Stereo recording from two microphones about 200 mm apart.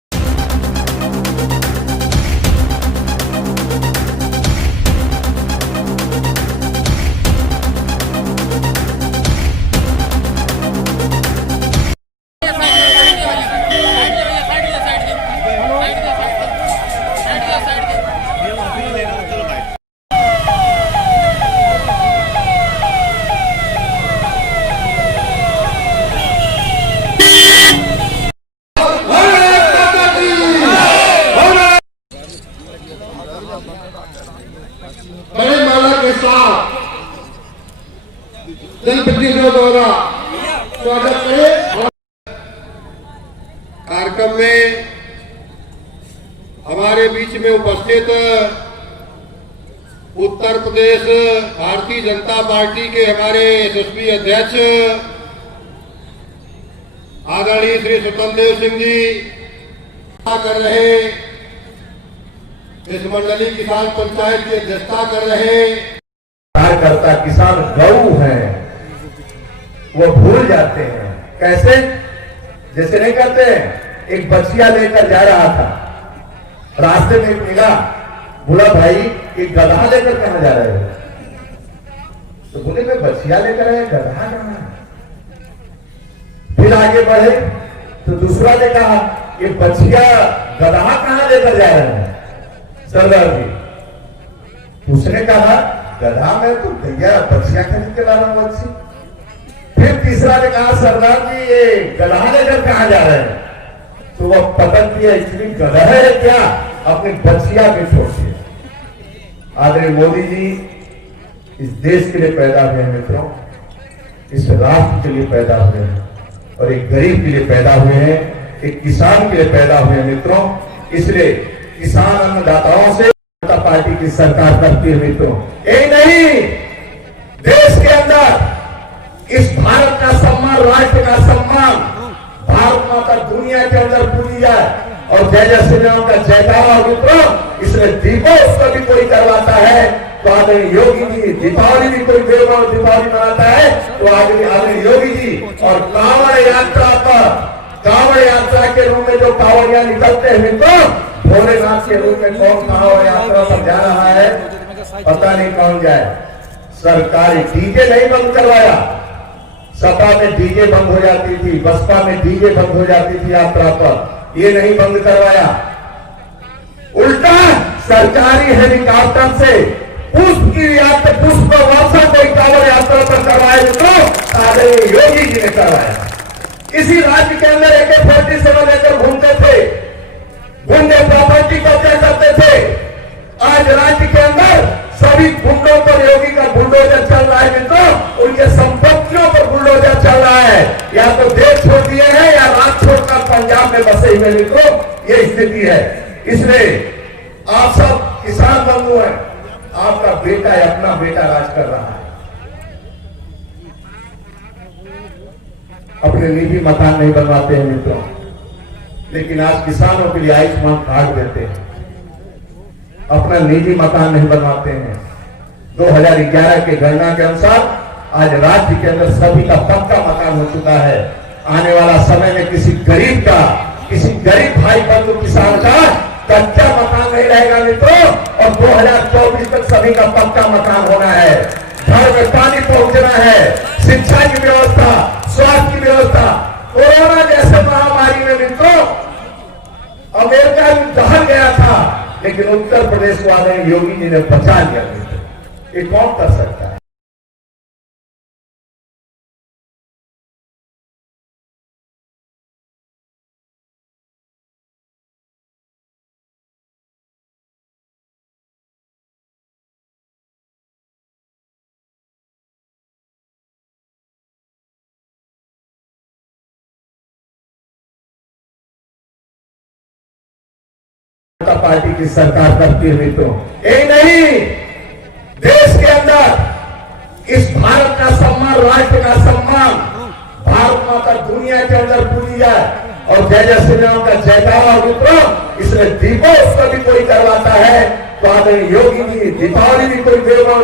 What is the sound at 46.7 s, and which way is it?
A man's voice, 65° left (ahead or behind).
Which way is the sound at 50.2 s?
65° left (ahead or behind).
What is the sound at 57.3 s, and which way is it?
A man's voice, 45° left (ahead or behind).